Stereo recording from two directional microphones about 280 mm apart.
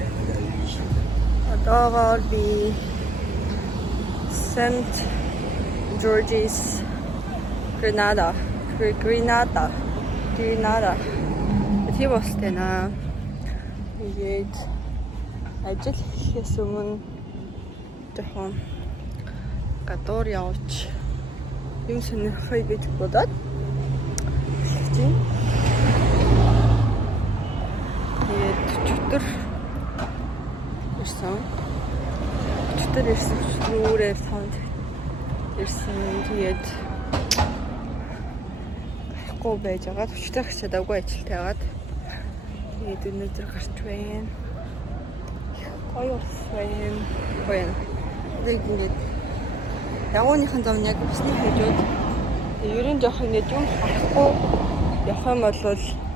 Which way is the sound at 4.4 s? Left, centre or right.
Centre.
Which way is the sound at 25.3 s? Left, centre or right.
Right.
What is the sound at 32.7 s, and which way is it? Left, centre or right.
Speech, centre.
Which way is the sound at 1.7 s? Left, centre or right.
Centre.